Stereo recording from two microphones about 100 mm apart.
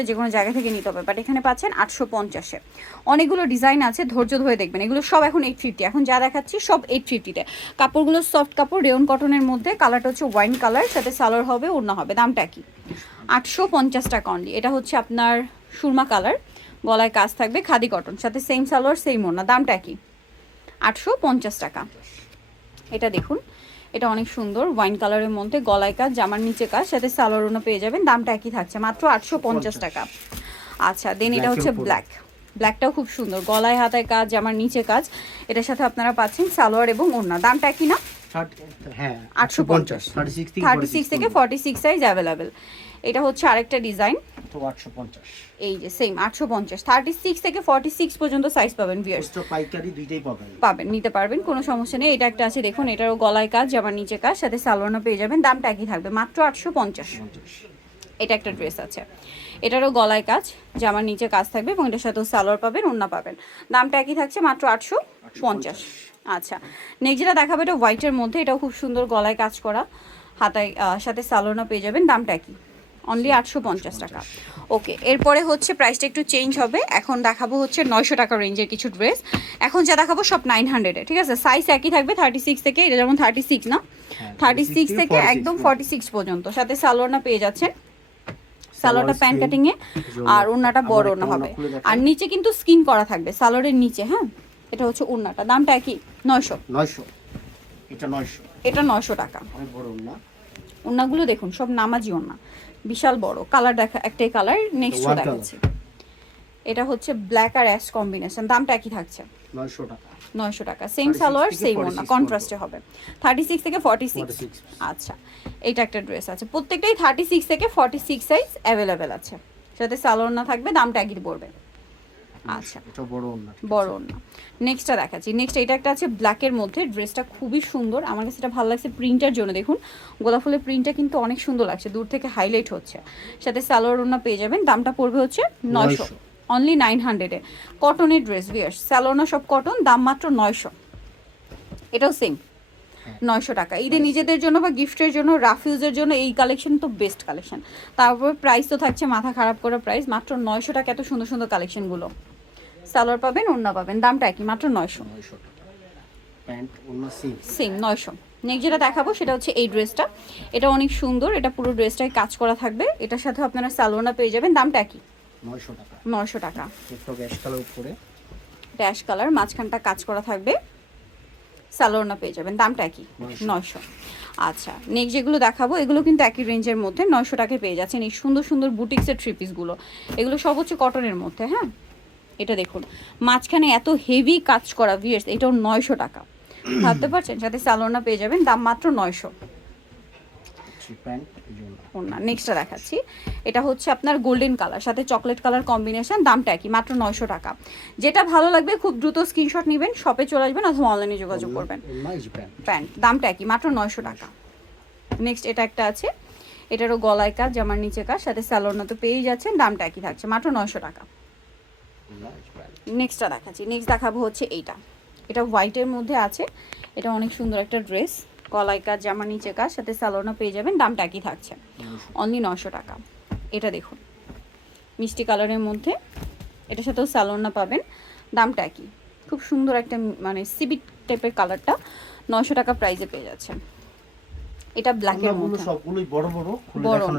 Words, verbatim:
যে কোনো জায়গা থেকে নিতে হবে, বাট এখানে পাচ্ছেন আটশো পঞ্চাশে। অনেকগুলো ডিজাইন আছে, ধৈর্য ধরে দেখবেন। এগুলো সব এখন এইট ফিফটি, এখন যা দেখাচ্ছি সব এইট ফিফটিতে। কাপড়গুলো সফট কাপড়, রেয়ন কটনের মধ্যে, কালারটা হচ্ছে ওয়াইন কালার, সাথে সালোয়ার হবে, ওড়না হবে। দামটা কি? আটশো পঞ্চাশ টাকা অনলি। এটা হচ্ছে আপনার সুরমা কালার, গলায় কাজ থাকবে, খাদি কটন, সাথে সেম সালোয়ার সেম ওড়না। দামটা কি? আটশো পঞ্চাশ টাকা। এটা দেখুন, এটা অনেক সুন্দর ওয়াইন কালারের মধ্যে, গলায় কাজ, জামার নিচে কাজ, সাথে সালোয়ার ওড়না পেয়ে যাবেন। দামটা একই থাকছে, মাত্র আটশো পঞ্চাশ টাকা। আচ্ছা, দেন এটা হচ্ছে ব্ল্যাক, ব্ল্যাকটাও খুব সুন্দর, গলায় হাতায় কাজ, জামার নিচে কাজ, এটার সাথে আপনারা পাচ্ছেন সালোয়ার এবং ওড়না। দামটা কি না? আটশো পঞ্চাশ। থার্টি সিক্স থেকে ফর্টি সিক্স সাইজ অ্যাভেলেবেল। এটা হচ্ছে আরেকটা ডিজাইন, আটশো পঞ্চাশ। এই যে সেম আটশো পঞ্চাশ, থার্টি সিক্স থেকে ফর্টি সিক্স পর্যন্ত সাইজ পাবেন। ভিউয়ার্স পাইকারি দুইটাই পাবেন, পাবেন নিতে পারবেন, কোনো সমস্যা নেই। এটা একটা আছে দেখুন, এটারও গলায় কাজ, জামার নিচে কাজ, সাথে সালোয়ারও পেয়ে যাবেন। দামটা একই থাকবে, মাত্র আটশো পঞ্চাশ। এটা একটা ড্রেস আছে, এটারও গলায় কাজ, জামার নিচে কাজ থাকবে এবং এটার সাথেও সালোয়ার পাবেন, ওড়না পাবেন। দামটা একই থাকছে, মাত্র আটশো পঞ্চাশ। আচ্ছা, নেক্সট যেটা দেখাবো এটা হোয়াইটের মধ্যে, এটাও খুব সুন্দর, গলায় কাজ করা, হাতায় সাথে সালোয়ারও পেয়ে যাবেন। দামটা কি? অনলি আটশো পঞ্চাশ টাকা। ওকে, এরপরে হচ্ছে প্রাইসটা একটু চেঞ্জ হবে। এখন দেখাবো হচ্ছে নয়শো টাকা রেঞ্জের কিছু ড্রেস। এখন যা দেখাবো সব নাইন হান্ড্রেডে, ঠিক আছে? সাইজ একই থাকবে, থার্টি সিক্স থেকে, এটা যেমন থার্টি সিক্স না, থার্টি সিক্স থেকে একদম ফর্টি সিক্স পর্যন্ত, সাথে সালোয়ারটা পেয়ে যাচ্ছেন, সালোয়ারটা প্যান্ট কাটিং এ, আর ওড়নাটা বড় ওড়না হবে, আর নিচে কিন্তু স্কিন করা থাকবে সালোয়ারের নিচে। হ্যাঁ, এটা হচ্ছে ওড়নাটা। দামটা কি? নয়শো। নয়শো, এটা নয়শো, এটা নয়শো টাকা। বড় ওড়না, ওড়নাগুলো দেখুন সব নামাজি ওড়না, বিশাল বড়। কালার দেখা, একটাই কালার, নেক্সট দেখাচ্ছি। এটা হচ্ছে ব্ল্যাক আর অ্যাশ কম্বিনেশন। দামটা একই থাকছে, নয়শো টাকা। নয়শো টাকা, সেম সালোয়ার সেম ওড়না, কন্ট্রাস্টে হবে, থার্টি সিক্স থেকে ফর্টি সিক্স। আচ্ছা, এটা একটা ড্রেস আছে, প্রত্যেকটাই থার্টি সিক্স থেকে ফর্টি সিক্স সাইজ অ্যাভেলেবেল আছে, সাথে সালোয়ার না থাকবে। দামটা একই পড়বে। আচ্ছা, এটা বড় ওড়না, বড় ওড়না। নেক্সটটা দেখাচ্ছি। নেক্সট এটা একটা আছে ব্ল্যাকের মধ্যে, ড্রেসটা খুবই সুন্দর, আমার কাছে এটা ভালো লাগছে প্রিন্টের জন্য। দেখুন গোলাপ ফুলের প্রিন্টটা কিন্তু অনেক সুন্দর লাগছে, দূর থেকে হাইলাইট হচ্ছে, সাথে সালোয়ার ওড়না পেয়ে যাবেন। দামটা পড়বে হচ্ছে নয়শো, অনলি নাইন হান্ড্রেডে। কটনের ড্রেস, ভিউয়ার্স সালোয়ার সব কটন, দাম মাত্র নয়শো। এটাও সেম নয়শো টাকা। ঈদে নিজেদের জন্য বা গিফটের জন্য, রাফিউজের জন্য এই কালেকশন তো বেস্ট কালেকশন। তারপর প্রাইস তো থাকছে মাথা খারাপ করা প্রাইস, মাত্র নয়শো টাকা। এত সুন্দর সুন্দর কালেকশনগুলো, সালোয়ার পাবেন, ওড়না পাবেন, দামটা একই, মাত্র নয়শো। সেম নয়শো। নেক্সট যেটা দেখাবো সেটা হচ্ছে এই ড্রেসটা, এটা অনেক সুন্দর, এটা পুরো ড্রেসটাই কাজ করা থাকবে, এটার সাথে আপনারা সালোয়ারটা পেয়ে যাবেন। দামটা একই, নয়শো টাকা। নয়শো টাকা। একটু গ্যাস কালার উপরে, ড্যাশ কালার, মাঝখানটা কাজ করা থাকবে, সালোয়ারটা পেয়ে যাবেন। দামটা একই, নয়শো। আচ্ছা, নেক্সট যেগুলো দেখাবো এগুলো কিন্তু একই রেঞ্জের মধ্যে, নয়শো টাকায় পেয়ে যাচ্ছেন এই সুন্দর সুন্দর বুটিক্সের থ্রি পিসগুলো। এগুলো সব হচ্ছে কটনের মধ্যে। হ্যাঁ, এটা দেখুন মাঝখানে এত হেভি কাজ করা, ভিউয়ার্স এটাও নয়শো টাকা, ভাবতে পারছেন? সাথে সালোয়ারটা পেয়ে যাবেন, দাম মাত্র নয়শো। নেক্সটটা দেখাচ্ছি, এটা হচ্ছে আপনার গোল্ডেন কালার সাথে চকলেট কালার কম্বিনেশন, দামটা একই, মাত্র নয়শো টাকা। যেটা ভালো লাগবে খুব দ্রুত স্ক্রিনশট নেবেন, শপে চলে আসবেন অথবা অনলাইনে যোগাযোগ করবেন। প্যান্ট, দামটা একই, মাত্র নয়শো টাকা। নেক্সট এটা একটা আছে, এটারও গলায় কাজ, জামার নিচে কাজ, সাথে সালোয়ারটা তো পেয়েই যাচ্ছেন, দামটা একই থাকছে, মাত্র নয়শো টাকা। নেক্সটটা দেখাচ্ছি। নেক্সট দেখাবো হচ্ছে এইটা, এটা হোয়াইটের মধ্যে আছে, এটা অনেক সুন্দর একটা ড্রেস, গলায় কাজ, জামার নিচে কাজ, সাথে সালোয়ারটা পেয়ে যাবেন, দামটা একই থাকছে, অনলি নয়শো টাকা। এটা দেখুন মিষ্টি কালারের মধ্যে, এটার সাথেও সালোয়ারটা পাবেন, দামটা একই, খুব সুন্দর একটা মানে সিবিট টাইপের কালারটা, নয়শো টাকা প্রাইসে পেয়ে যাচ্ছেন। এটা ব্ল্যাকের মধ্যে, সবগুলোই বড় বড় বড়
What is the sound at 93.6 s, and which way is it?
A woman's voice, 65° left (ahead or behind).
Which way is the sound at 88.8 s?
50° left (ahead or behind).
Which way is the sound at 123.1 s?
5° right (ahead or behind).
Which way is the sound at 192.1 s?
30° left (ahead or behind).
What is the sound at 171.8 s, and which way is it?
A woman's voice, 45° left (ahead or behind).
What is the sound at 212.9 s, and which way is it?
A woman's voice, 50° left (ahead or behind).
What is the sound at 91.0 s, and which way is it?
A woman's voice, 25° left (ahead or behind).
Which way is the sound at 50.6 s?
35° left (ahead or behind).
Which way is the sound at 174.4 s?
40° left (ahead or behind).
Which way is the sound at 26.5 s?
40° left (ahead or behind).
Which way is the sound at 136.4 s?
50° left (ahead or behind).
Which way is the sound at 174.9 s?
55° left (ahead or behind).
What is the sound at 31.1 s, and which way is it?
A woman's voice, 50° left (ahead or behind).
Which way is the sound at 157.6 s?
50° left (ahead or behind).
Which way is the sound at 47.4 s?
35° left (ahead or behind).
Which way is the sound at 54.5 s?
30° left (ahead or behind).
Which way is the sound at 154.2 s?
40° left (ahead or behind).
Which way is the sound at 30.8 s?
35° left (ahead or behind).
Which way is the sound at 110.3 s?
65° left (ahead or behind).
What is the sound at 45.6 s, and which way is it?
A woman's voice, 40° left (ahead or behind).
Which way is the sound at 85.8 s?
50° left (ahead or behind).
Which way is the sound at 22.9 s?
50° left (ahead or behind).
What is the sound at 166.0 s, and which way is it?
Speech, 35° left (ahead or behind).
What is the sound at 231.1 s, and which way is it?
Speech, 55° left (ahead or behind).